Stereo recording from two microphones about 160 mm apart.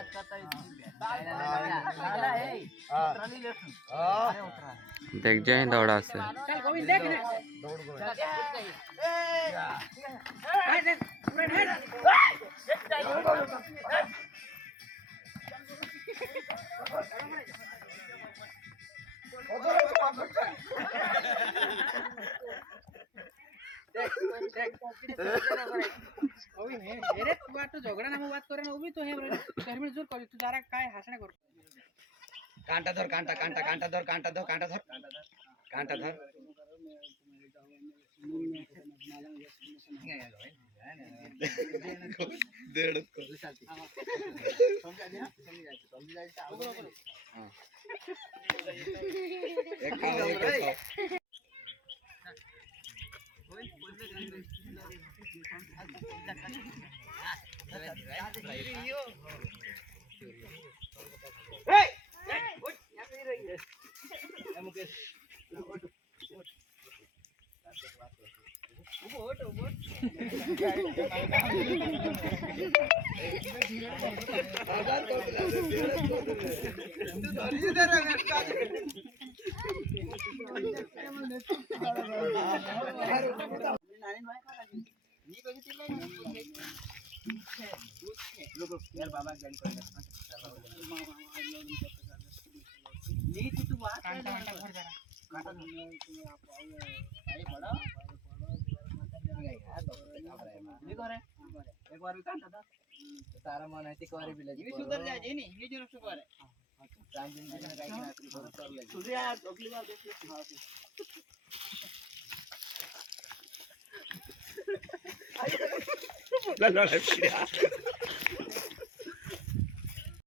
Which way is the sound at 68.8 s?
10° right (ahead or behind).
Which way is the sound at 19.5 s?
55° right (ahead or behind).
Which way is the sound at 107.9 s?
Centre (ahead or behind).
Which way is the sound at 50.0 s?
75° right (ahead or behind).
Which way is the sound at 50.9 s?
90° right.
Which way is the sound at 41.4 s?
90° right.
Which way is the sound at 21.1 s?
35° left (ahead or behind).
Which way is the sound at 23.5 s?
90° right.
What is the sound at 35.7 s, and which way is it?
Speech, 85° right.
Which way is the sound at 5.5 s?
15° right (ahead or behind).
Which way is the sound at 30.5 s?
80° right.